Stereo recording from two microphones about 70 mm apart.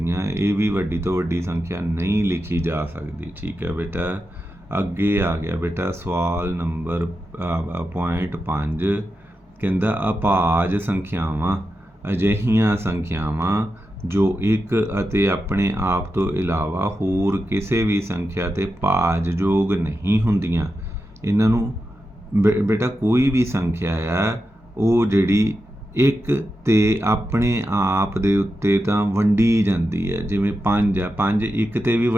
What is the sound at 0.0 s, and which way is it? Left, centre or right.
Speech, right.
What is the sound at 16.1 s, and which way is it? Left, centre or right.
A man's voice, right.